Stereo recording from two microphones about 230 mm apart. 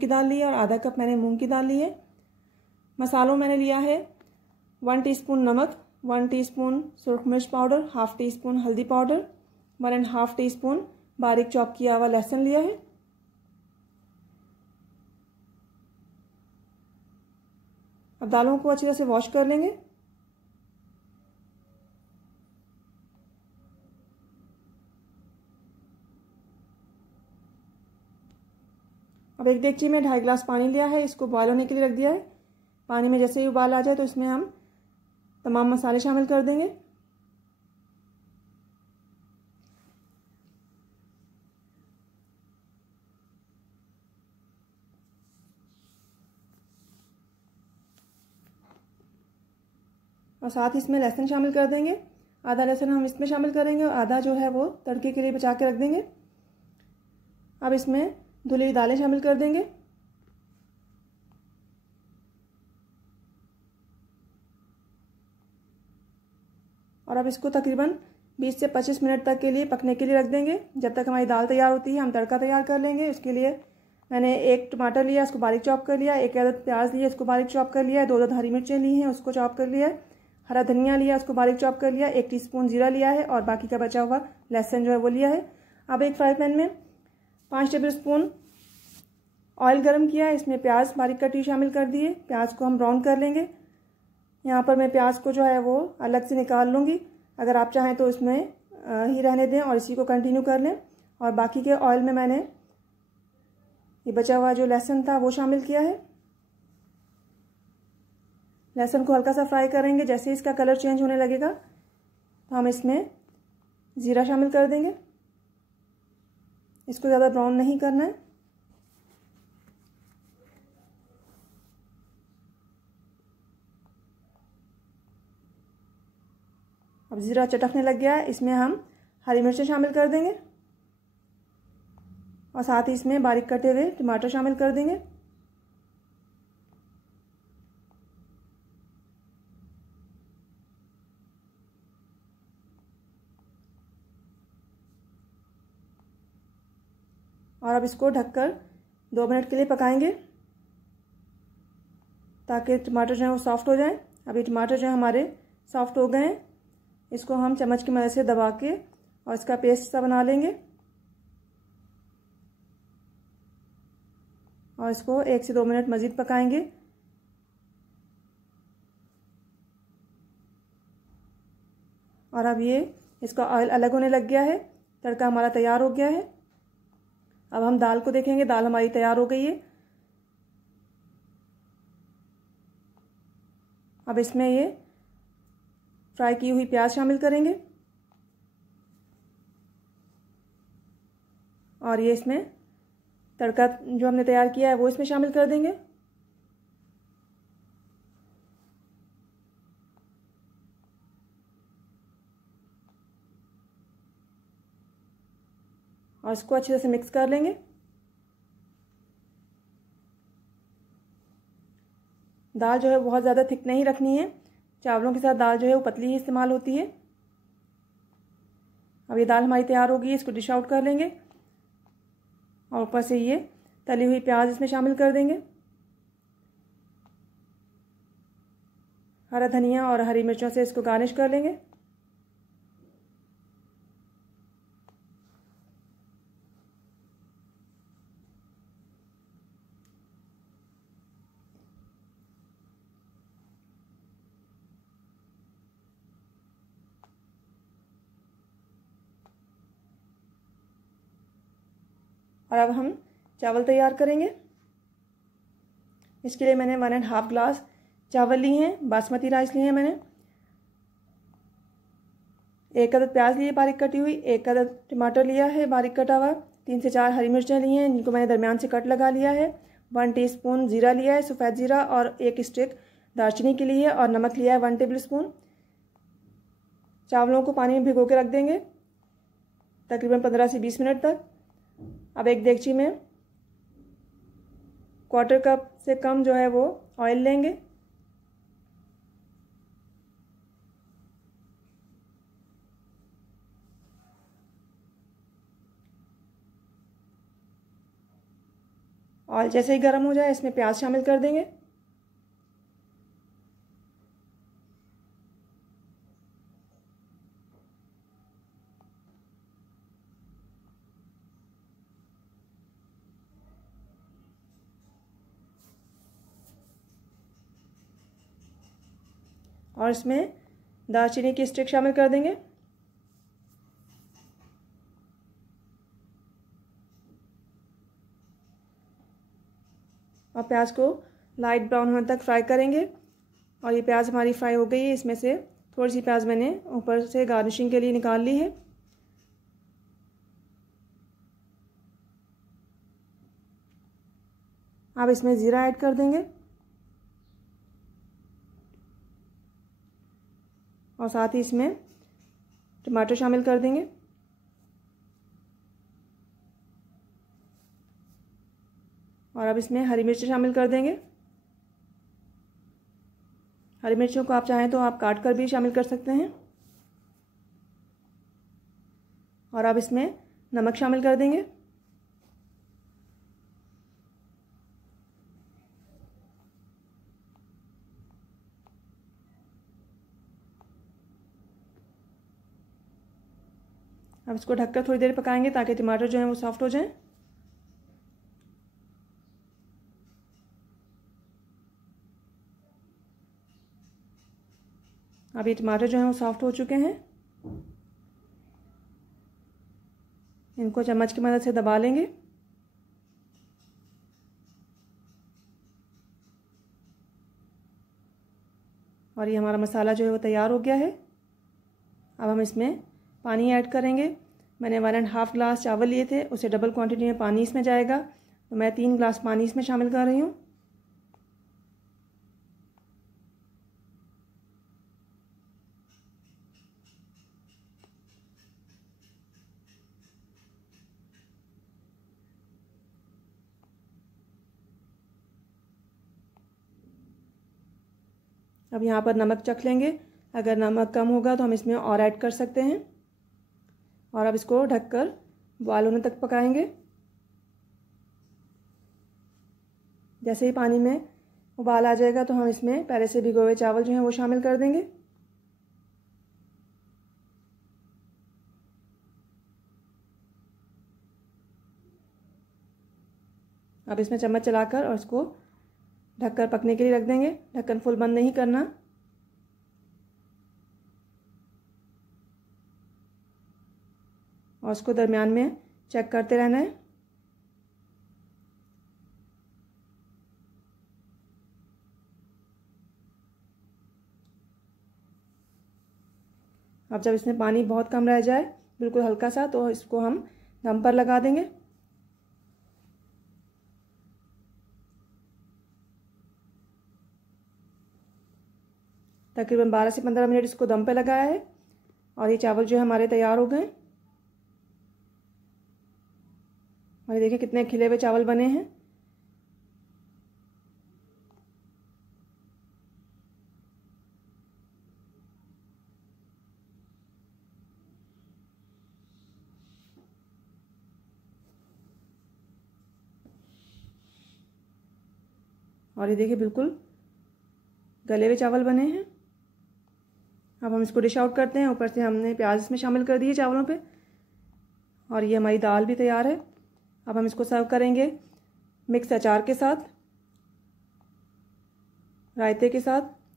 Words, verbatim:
की दाल ली है और आधा कप मैंने मूंग की दाल ली है। मसालों मैंने लिया है वन टीस्पून नमक, वन टीस्पून सुरख मिर्च पाउडर, हाफ टी स्पून हल्दी powder, one and half tea spoon बारीक चॉप किया हुआ लहसुन लिया है। अब दालों को अच्छी तरह से वॉश कर लेंगे। अब एक देगची में ढाई गिलास पानी लिया है, इसको बॉयल होने के लिए रख दिया है। पानी में जैसे ही उबाल आ जाए तो इसमें हम तमाम मसाले शामिल कर देंगे। और साथ ही इसमें लहसुन शामिल कर देंगे। आधा लहसुन हम इसमें शामिल करेंगे और आधा जो है वो तड़के के लिए बचा के रख देंगे। अब इसमें धुली हुई दालें शामिल कर देंगे। और अब इसको तकरीबन बीस से पच्चीस मिनट तक के लिए पकने के लिए रख देंगे। जब तक हमारी दाल तैयार होती है हम तड़का तैयार कर लेंगे। उसके लिए मैंने एक टमाटर लिया, इसको बारीक चॉप कर लिया, एक अदद प्याज लिया, इसको बारीक चॉप कर लिया, दो दो हरी मिर्चें ली हैं, उसको चॉप कर लिया, हरा धनिया लिया, उसको बारीक चॉप कर लिया, एक टीस्पून जीरा लिया है और बाकी का बचा हुआ लहसुन जो है वो लिया है। अब एक फ्राई पैन में पाँच टेबल स्पून ऑयल गर्म किया है, इसमें प्याज बारीक कटी शामिल कर दिए। प्याज को हम ब्राउन कर लेंगे। यहाँ पर मैं प्याज को जो है वो अलग से निकाल लूँगी। अगर आप चाहें तो इसमें ही रहने दें और इसी को कंटिन्यू कर लें। और बाकी के ऑयल में मैंने ये बचा हुआ जो लहसुन था वो शामिल किया है। लहसुन को हल्का सा फ्राई करेंगे। जैसे ही इसका कलर चेंज होने लगेगा तो हम इसमें ज़ीरा शामिल कर देंगे। इसको ज़्यादा ब्राउन नहीं करना है। अब ज़ीरा चटकने लग गया है, इसमें हम हरी मिर्चें शामिल कर देंगे और साथ ही इसमें बारीक कटे हुए टमाटर शामिल कर देंगे। और अब इसको ढककर दो मिनट के लिए पकाएंगे ताकि टमाटर जो है वो सॉफ्ट हो जाए। अभी टमाटर जो है हमारे सॉफ्ट हो गए हैं। इसको हम चम्मच की मदद से दबा के और इसका पेस्ट सा बना लेंगे और इसको एक से दो मिनट मज़ीद पकाएंगे। और अब ये इसका ऑयल अलग होने लग गया है, तड़का हमारा तैयार हो गया है। अब हम दाल को देखेंगे। दाल हमारी तैयार हो गई है। अब इसमें ये फ्राई की हुई प्याज शामिल करेंगे और ये इसमें तड़का जो हमने तैयार किया है वो इसमें शामिल कर देंगे। और इसको अच्छे से मिक्स कर लेंगे। दाल जो है बहुत ज़्यादा थिक नहीं रखनी है। चावलों के साथ दाल जो है वो पतली ही इस्तेमाल होती है। अब ये दाल हमारी तैयार होगी, इसको डिश आउट कर लेंगे और ऊपर से ये तली हुई प्याज इसमें शामिल कर देंगे। हरा धनिया और हरी मिर्चों से इसको गार्निश कर लेंगे। और अब हम चावल तैयार करेंगे। इसके लिए मैंने वन एंड हाफ ग्लास चावल लिए हैं, बासमती राइस लिए हैं मैंने। एक अदद प्याज लिए बारीक कटी हुई, एक अदद टमाटर लिया है बारीक कटा हुआ, तीन से चार हरी मिर्चें ली हैं जिनको मैंने दरमियान से कट लगा लिया है, वन टीस्पून जीरा लिया है सफ़ेद जीरा और एक स्टिक दालचीनी के लिए और नमक लिया है वन टेबल स्पून। चावलों को पानी में भिगो के रख देंगे तकरीबन पंद्रह से बीस मिनट तक। अब एक देगची में क्वार्टर कप से कम जो है वो ऑयल लेंगे। ऑयल जैसे ही गर्म हो जाए इसमें प्याज शामिल कर देंगे। और इसमें दालचीनी की स्टिक शामिल कर देंगे। और प्याज को लाइट ब्राउन होने तक फ्राई करेंगे। और ये प्याज हमारी फ्राई हो गई है। इसमें से थोड़ी सी प्याज मैंने ऊपर से गार्निशिंग के लिए निकाल ली है। अब इसमें ज़ीरा ऐड कर देंगे और साथ ही इसमें टमाटर शामिल कर देंगे। और अब इसमें हरी मिर्च शामिल कर देंगे। हरी मिर्चों को आप चाहें तो आप काट कर भी शामिल कर सकते हैं। और अब इसमें नमक शामिल कर देंगे। अब इसको ढककर थोड़ी देर पकाएंगे ताकि टमाटर जो है वो सॉफ्ट हो जाएं। अब ये टमाटर जो हैं वो सॉफ्ट हो चुके हैं। इनको चम्मच की मदद से दबा लेंगे। और ये हमारा मसाला जो है वो तैयार हो गया है। अब हम इसमें पानी ऐड करेंगे। मैंने वन एंड हाफ ग्लास चावल लिए थे, उसे डबल क्वांटिटी में पानी इसमें जाएगा। तो मैं तीन ग्लास पानी इसमें शामिल कर रही हूँ। अब यहाँ पर नमक चख लेंगे। अगर नमक कम होगा तो हम इसमें और ऐड कर सकते हैं। और अब इसको ढककर बॉयल होने तक पकाएंगे। जैसे ही पानी में उबाल आ जाएगा तो हम इसमें पहले से भिगोए हुए चावल जो हैं वो शामिल कर देंगे। अब इसमें चम्मच चलाकर और इसको ढककर पकने के लिए रख देंगे। ढक्कन फुल बंद नहीं करना। और उसको दरमियान में चेक करते रहना है। अब जब इसमें पानी बहुत कम रह जाए, बिल्कुल हल्का सा, तो इसको हम दम पर लगा देंगे। तकरीबन बारह से पंद्रह मिनट इसको दम पे लगाया है। और ये चावल जो है हमारे तैयार हो गए। और ये देखिए कितने खिले हुए चावल बने हैं। और ये देखिए बिल्कुल गले हुए चावल बने हैं। अब हम इसको डिश आउट करते हैं। ऊपर से हमने प्याज इसमें शामिल कर दिए चावलों पे। और ये हमारी दाल भी तैयार है। अब हम इसको सर्व करेंगे मिक्स अचार के साथ, रायते के साथ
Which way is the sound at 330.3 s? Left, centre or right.
Centre.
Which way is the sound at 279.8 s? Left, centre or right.
Centre.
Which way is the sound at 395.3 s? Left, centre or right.
Centre.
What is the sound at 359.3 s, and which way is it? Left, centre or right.
A woman's voice, centre.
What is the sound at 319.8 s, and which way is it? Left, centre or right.
A woman's voice, centre.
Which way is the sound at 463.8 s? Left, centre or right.
Centre.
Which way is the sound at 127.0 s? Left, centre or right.
Centre.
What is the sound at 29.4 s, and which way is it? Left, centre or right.
A woman's voice, centre.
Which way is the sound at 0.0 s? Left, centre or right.
Right.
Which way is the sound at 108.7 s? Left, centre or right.
Centre.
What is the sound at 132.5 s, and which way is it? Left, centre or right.
A woman's voice, centre.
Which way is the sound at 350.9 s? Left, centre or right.
Centre.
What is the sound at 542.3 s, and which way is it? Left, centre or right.
Speech, centre.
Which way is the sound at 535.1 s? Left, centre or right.
Centre.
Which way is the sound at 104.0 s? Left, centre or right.
Centre.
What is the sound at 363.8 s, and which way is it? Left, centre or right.
A woman's voice, centre.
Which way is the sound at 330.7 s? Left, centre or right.
Centre.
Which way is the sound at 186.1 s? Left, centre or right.
Centre.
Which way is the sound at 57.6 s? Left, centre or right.
Centre.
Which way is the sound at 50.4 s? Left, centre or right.
Centre.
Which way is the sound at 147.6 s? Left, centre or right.
Centre.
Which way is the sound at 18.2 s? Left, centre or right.
Right.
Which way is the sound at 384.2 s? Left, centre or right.
Centre.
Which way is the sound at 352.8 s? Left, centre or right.
Centre.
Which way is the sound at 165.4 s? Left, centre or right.
Centre.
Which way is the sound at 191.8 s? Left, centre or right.
Centre.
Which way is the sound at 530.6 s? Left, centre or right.
Centre.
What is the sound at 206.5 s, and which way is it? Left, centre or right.
A woman's voice, centre.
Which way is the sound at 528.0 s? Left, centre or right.
Centre.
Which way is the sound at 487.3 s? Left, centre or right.
Centre.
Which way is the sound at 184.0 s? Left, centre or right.
Centre.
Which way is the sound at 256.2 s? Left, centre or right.
Centre.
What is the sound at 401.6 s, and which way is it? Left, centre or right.
Speech, centre.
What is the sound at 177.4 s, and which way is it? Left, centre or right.
A woman's voice, centre.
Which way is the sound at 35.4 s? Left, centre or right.
Centre.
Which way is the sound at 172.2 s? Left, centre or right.
Centre.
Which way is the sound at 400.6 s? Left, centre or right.
Centre.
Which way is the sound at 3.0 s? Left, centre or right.
Right.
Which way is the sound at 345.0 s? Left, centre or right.
Centre.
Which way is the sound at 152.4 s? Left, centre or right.
Centre.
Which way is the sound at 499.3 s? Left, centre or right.
Centre.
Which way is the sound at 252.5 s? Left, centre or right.
Centre.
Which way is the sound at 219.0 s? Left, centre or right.
Centre.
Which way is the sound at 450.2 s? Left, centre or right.
Centre.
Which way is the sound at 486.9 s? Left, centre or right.
Centre.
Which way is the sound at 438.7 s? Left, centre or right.
Centre.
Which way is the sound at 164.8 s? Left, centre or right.
Centre.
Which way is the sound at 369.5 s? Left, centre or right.
Centre.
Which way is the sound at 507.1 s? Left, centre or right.
Centre.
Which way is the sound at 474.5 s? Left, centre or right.
Centre.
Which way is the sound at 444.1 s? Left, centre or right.
Centre.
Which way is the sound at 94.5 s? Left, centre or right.
Centre.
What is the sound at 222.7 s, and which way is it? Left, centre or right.
Speech, centre.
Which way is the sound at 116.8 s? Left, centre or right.
Centre.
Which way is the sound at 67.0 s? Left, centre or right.
Centre.